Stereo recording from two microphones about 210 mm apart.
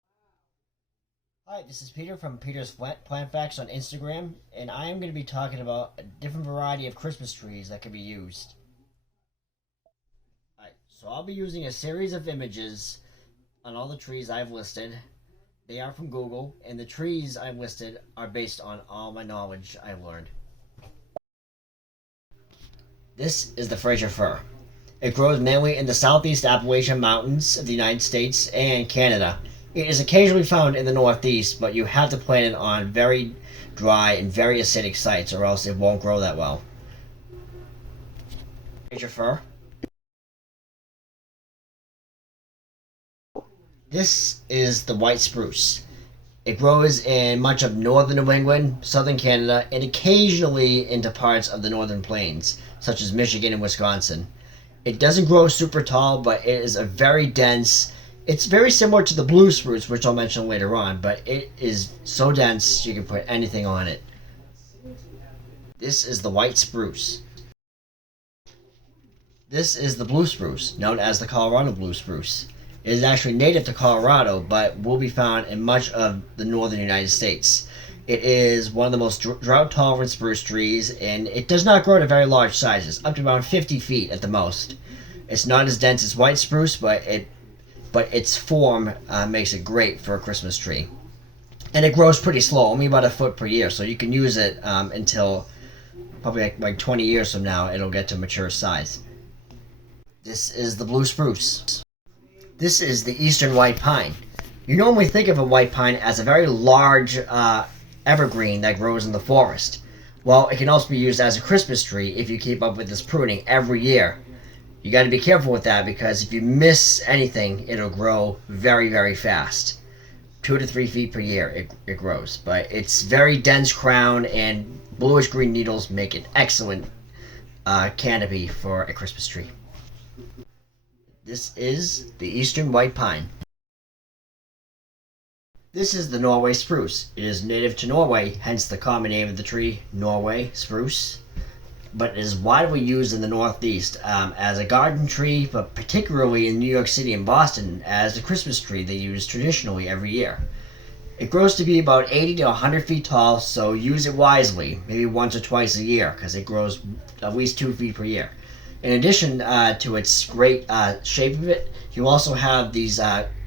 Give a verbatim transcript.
Hi, this is Peter from Peter's Plant Facts on Instagram, and I am going to be talking about a different variety of Christmas trees that can be used. Alright, so I'll be using a series of images on all the trees I've listed. They are from Google, and the trees I've listed are based on all my knowledge I've learned. This is the Fraser fir. It grows mainly in the southeast Appalachian Mountains of the United States and Canada. It is occasionally found in the northeast, but you have to plant it on very dry and very acidic sites or else it won't grow that well. Fraser fir. This is the white spruce. It grows in much of northern New England, southern Canada, and occasionally into parts of the northern plains, such as Michigan and Wisconsin. It doesn't grow super tall, but it is a very dense. It's very similar to the blue spruce, which I'll mention later on, but it is so dense you can put anything on it. This is the white spruce. This is the blue spruce, known as the Colorado blue spruce. It is actually native to Colorado, but will be found in much of the northern United States. It is one of the most drought-tolerant spruce trees, and it does not grow to very large sizes, up to around fifty feet at the most. It's not as dense as white spruce, but it but its form uh, makes it great for a Christmas tree. And it grows pretty slow, only about a foot per year, so you can use it um, until probably like, like twenty years from now, it'll get to mature size. This is the blue spruce. This is the eastern white pine. You normally think of a white pine as a very large uh, evergreen that grows in the forest. Well, it can also be used as a Christmas tree if you keep up with this pruning every year. You got to be careful with that because if you miss anything, it'll grow very, very fast. Two to three feet per year it, it grows. But it's very dense crown and bluish green needles make an excellent uh, canopy for a Christmas tree. This is the eastern white pine. This is the Norway spruce. It is native to Norway, hence the common name of the tree, Norway spruce. But it is widely used in the Northeast um, as a garden tree, but particularly in New York City and Boston as the Christmas tree they use traditionally every year. It grows to be about eighty to one hundred feet tall, so use it wisely, maybe once or twice a year, because it grows at least two feet per year. In addition uh, to its great uh, shape of it, you also have these uh,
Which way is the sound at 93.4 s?
25° right (ahead or behind).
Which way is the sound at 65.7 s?
25° right (ahead or behind).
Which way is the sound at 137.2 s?
20° right (ahead or behind).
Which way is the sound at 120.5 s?
20° right (ahead or behind).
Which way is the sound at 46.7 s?
30° right (ahead or behind).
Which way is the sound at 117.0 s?
20° right (ahead or behind).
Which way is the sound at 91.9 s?
30° right (ahead or behind).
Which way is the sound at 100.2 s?
15° right (ahead or behind).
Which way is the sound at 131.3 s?
20° right (ahead or behind).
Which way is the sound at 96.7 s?
30° right (ahead or behind).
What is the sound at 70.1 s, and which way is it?
Speech, 30° right (ahead or behind).